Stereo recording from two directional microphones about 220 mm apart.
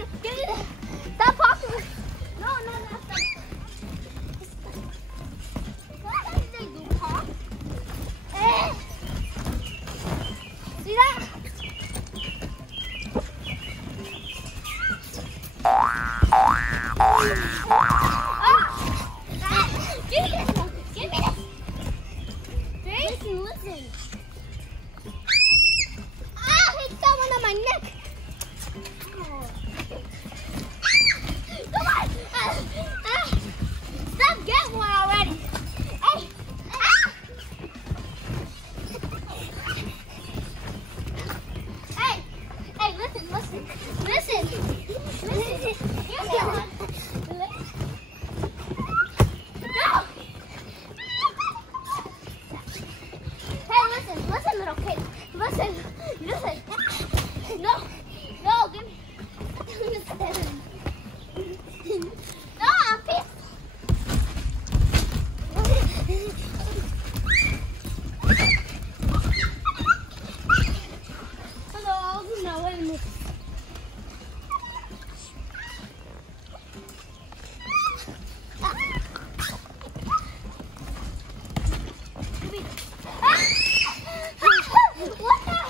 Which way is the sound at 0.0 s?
5° right (ahead or behind).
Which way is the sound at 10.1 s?
5° right (ahead or behind).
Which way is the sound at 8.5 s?
45° right (ahead or behind).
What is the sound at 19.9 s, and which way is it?
Children playing, centre (ahead or behind).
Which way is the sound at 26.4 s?
20° right (ahead or behind).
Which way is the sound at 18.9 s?
Centre (ahead or behind).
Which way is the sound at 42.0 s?
Centre (ahead or behind).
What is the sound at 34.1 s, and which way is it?
Children playing, centre (ahead or behind).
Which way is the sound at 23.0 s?
Centre (ahead or behind).